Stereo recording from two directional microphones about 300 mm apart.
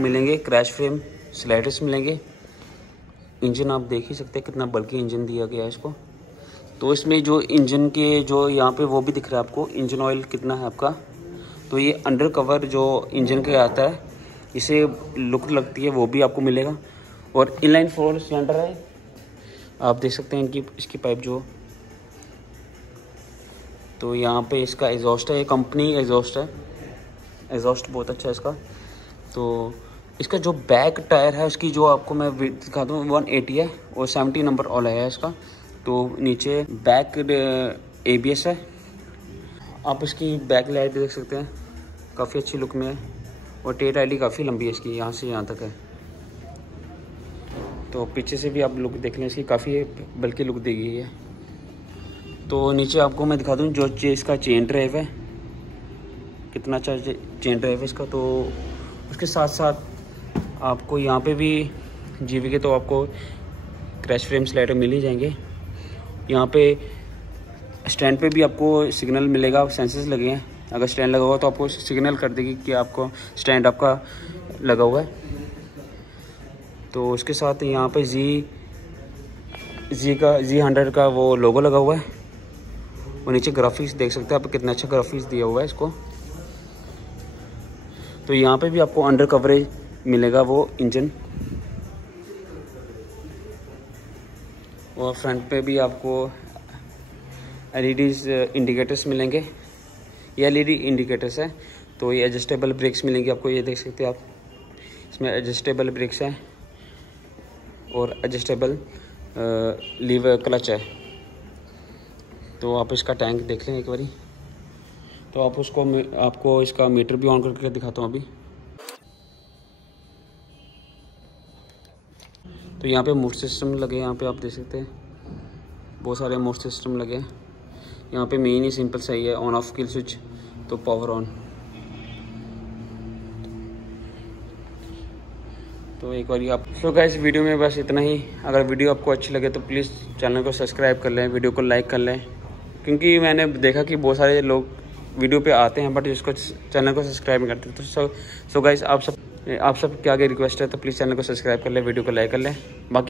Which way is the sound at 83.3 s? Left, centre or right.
Centre.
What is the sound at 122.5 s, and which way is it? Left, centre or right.
Speech, left.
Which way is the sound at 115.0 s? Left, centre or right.
Left.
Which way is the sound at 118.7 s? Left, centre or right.
Centre.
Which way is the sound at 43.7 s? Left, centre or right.
Centre.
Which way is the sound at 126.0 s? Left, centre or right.
Centre.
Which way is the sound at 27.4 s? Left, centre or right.
Centre.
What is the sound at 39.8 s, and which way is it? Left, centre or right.
A man's voice, centre.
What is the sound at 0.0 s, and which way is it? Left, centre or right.
Speech, centre.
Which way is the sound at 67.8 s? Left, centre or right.
Centre.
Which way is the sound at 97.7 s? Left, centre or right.
Centre.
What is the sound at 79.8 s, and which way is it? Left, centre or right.
Speech, centre.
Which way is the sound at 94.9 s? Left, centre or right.
Centre.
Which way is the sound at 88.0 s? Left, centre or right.
Centre.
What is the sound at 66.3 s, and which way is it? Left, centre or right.
A man's voice, centre.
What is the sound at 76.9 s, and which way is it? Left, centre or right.
Speech, centre.